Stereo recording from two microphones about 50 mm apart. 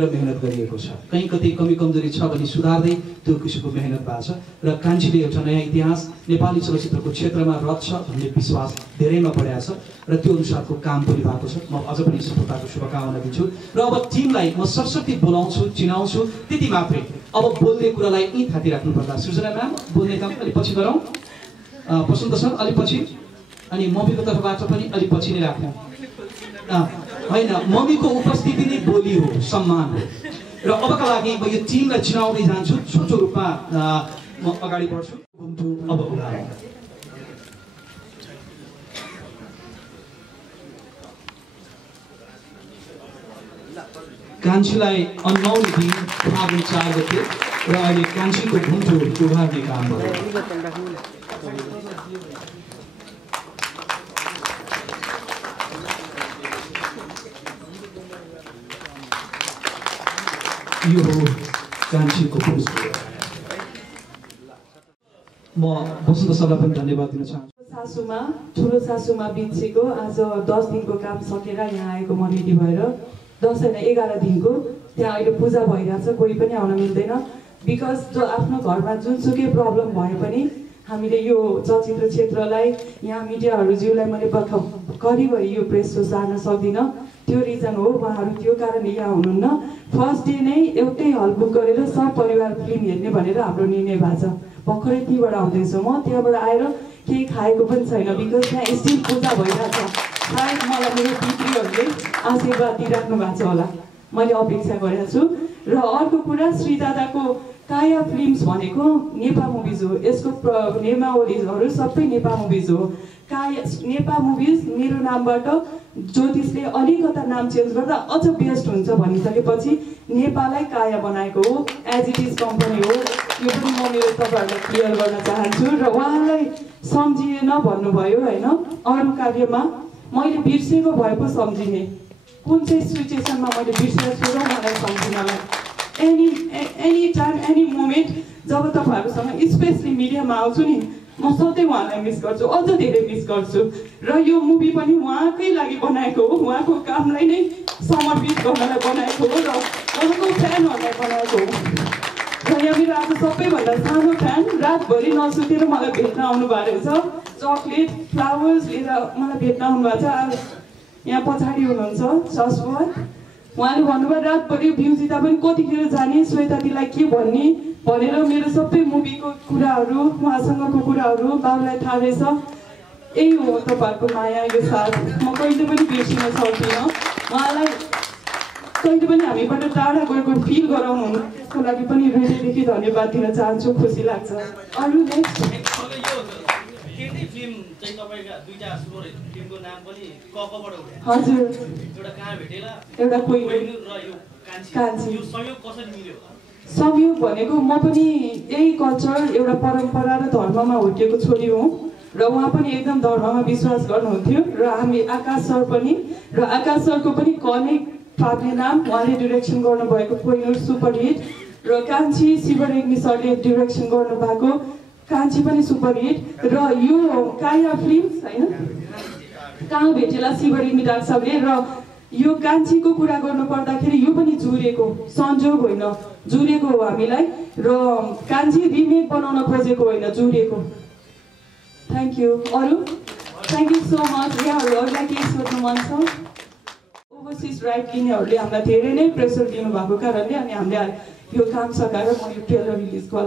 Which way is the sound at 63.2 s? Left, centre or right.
Centre.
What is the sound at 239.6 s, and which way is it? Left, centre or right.
A woman's voice, centre.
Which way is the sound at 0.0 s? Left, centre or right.
Centre.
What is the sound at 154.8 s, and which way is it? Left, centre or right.
A man's voice, centre.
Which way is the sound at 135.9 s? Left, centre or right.
Centre.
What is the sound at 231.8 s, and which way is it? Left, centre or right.
A woman's voice, centre.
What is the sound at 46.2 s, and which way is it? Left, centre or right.
Speech, centre.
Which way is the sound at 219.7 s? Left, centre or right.
Centre.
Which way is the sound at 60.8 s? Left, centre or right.
Centre.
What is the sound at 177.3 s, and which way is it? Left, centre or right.
A man's voice, centre.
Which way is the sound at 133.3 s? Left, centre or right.
Centre.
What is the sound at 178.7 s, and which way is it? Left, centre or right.
A man's voice, centre.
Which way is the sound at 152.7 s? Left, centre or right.
Centre.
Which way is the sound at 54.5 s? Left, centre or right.
Centre.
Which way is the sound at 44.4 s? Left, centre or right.
Centre.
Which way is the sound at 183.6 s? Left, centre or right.
Centre.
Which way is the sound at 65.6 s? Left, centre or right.
Centre.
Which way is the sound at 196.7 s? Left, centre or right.
Centre.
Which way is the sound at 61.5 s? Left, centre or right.
Centre.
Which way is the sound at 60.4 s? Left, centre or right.
Centre.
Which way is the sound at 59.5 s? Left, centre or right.
Centre.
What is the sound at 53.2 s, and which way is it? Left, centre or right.
Clapping, centre.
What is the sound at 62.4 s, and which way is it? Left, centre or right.
Speech, centre.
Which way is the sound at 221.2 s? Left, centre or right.
Centre.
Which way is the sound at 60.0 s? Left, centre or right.
Centre.